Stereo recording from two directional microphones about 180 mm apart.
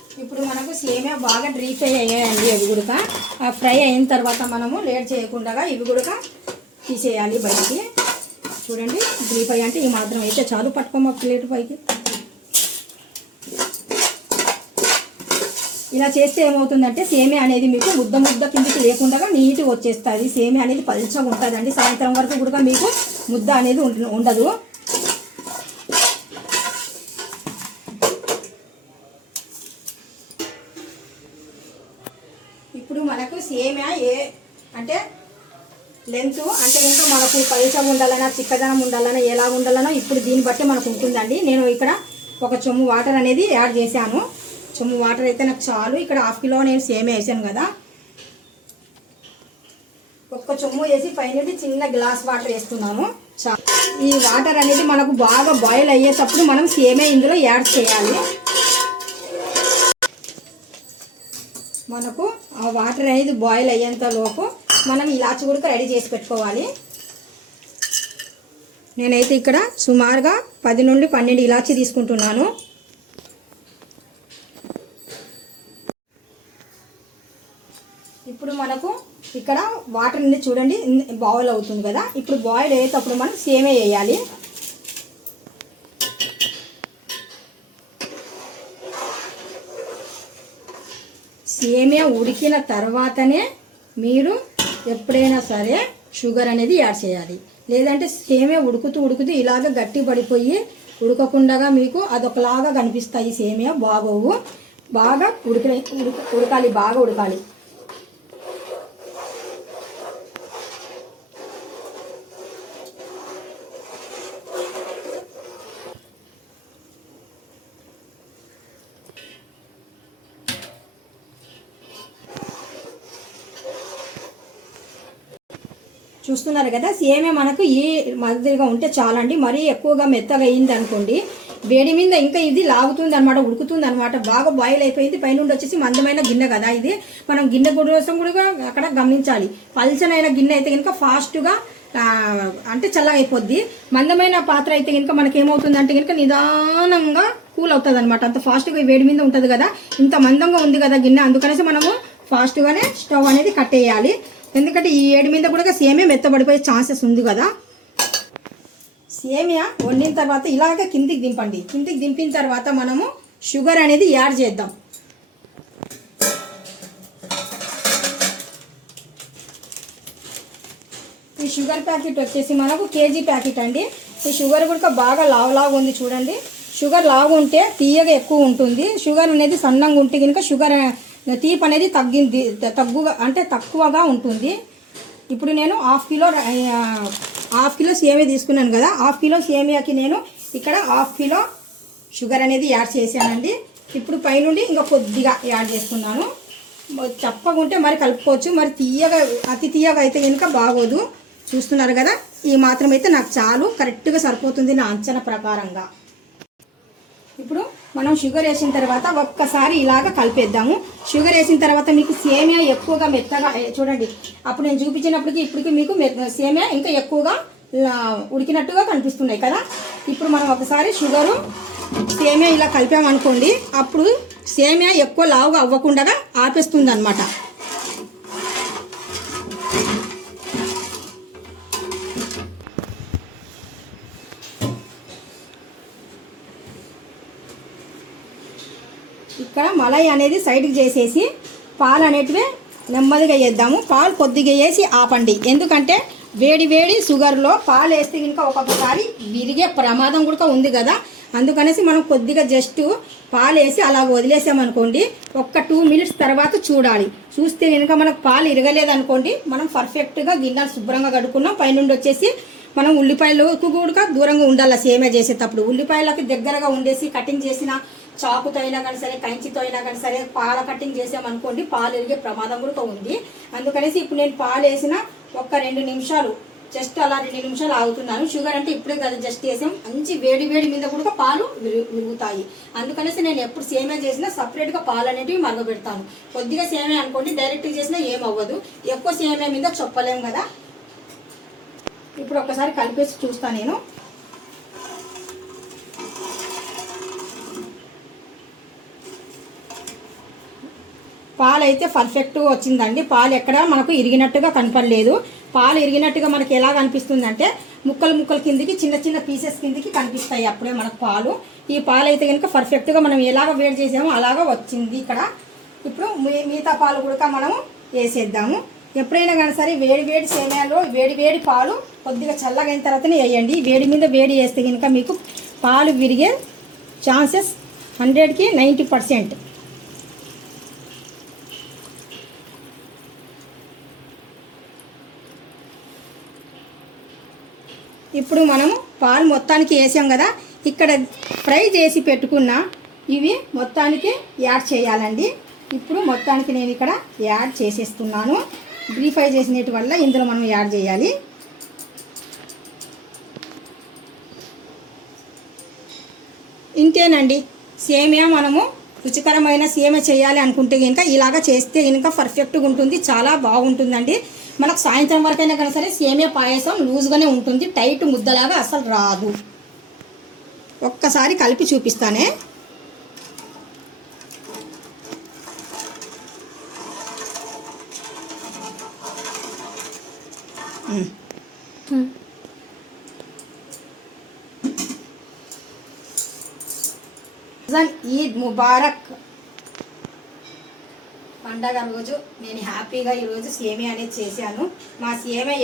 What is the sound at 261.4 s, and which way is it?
A woman's voice, 35° right (ahead or behind).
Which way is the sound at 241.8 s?
20° right (ahead or behind).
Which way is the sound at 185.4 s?
30° right (ahead or behind).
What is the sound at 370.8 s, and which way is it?
A woman's voice, 50° right (ahead or behind).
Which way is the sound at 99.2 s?
55° right (ahead or behind).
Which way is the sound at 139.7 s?
50° right (ahead or behind).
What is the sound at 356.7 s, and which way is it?
A woman's voice, 40° right (ahead or behind).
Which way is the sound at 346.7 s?
35° right (ahead or behind).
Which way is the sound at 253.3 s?
55° right (ahead or behind).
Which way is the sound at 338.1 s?
40° right (ahead or behind).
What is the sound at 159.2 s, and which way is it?
Speech, 25° right (ahead or behind).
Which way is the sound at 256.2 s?
45° right (ahead or behind).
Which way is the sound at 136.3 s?
60° right (ahead or behind).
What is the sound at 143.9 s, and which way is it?
A woman's voice, 35° right (ahead or behind).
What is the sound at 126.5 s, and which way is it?
A woman's voice, 40° right (ahead or behind).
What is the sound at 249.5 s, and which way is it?
A woman's voice, 40° right (ahead or behind).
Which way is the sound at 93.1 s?
50° right (ahead or behind).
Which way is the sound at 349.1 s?
45° right (ahead or behind).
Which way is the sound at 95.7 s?
50° right (ahead or behind).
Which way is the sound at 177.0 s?
25° right (ahead or behind).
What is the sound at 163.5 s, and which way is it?
A woman's voice, 50° right (ahead or behind).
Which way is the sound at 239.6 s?
35° right (ahead or behind).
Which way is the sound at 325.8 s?
35° right (ahead or behind).